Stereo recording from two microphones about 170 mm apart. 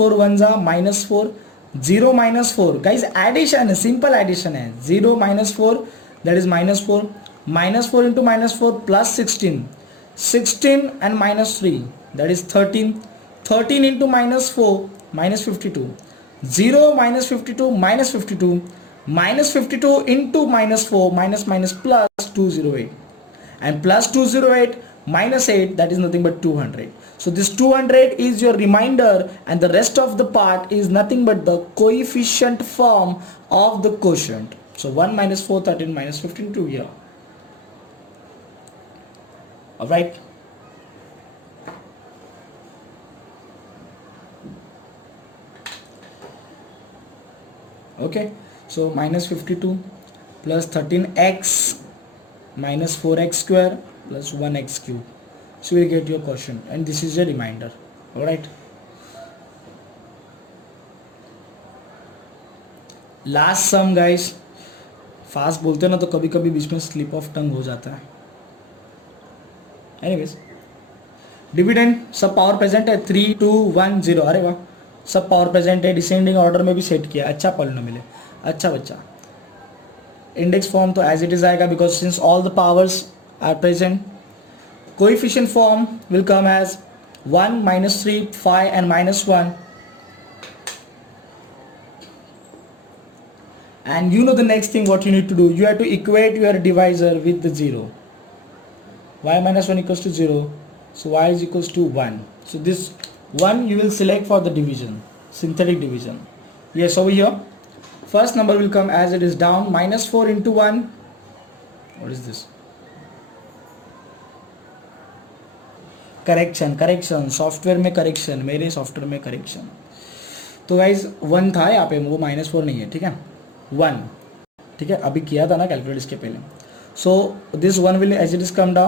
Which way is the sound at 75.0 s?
65° left (ahead or behind).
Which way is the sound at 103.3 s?
45° left (ahead or behind).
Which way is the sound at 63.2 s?
70° left (ahead or behind).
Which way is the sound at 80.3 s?
65° left (ahead or behind).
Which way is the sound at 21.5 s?
70° left (ahead or behind).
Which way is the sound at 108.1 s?
70° left (ahead or behind).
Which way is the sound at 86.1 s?
65° left (ahead or behind).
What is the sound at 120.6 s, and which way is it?
Speech, 70° left (ahead or behind).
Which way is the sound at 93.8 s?
70° left (ahead or behind).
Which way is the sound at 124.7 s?
65° left (ahead or behind).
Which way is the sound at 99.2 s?
60° left (ahead or behind).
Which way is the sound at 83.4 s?
65° left (ahead or behind).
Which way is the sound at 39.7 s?
45° left (ahead or behind).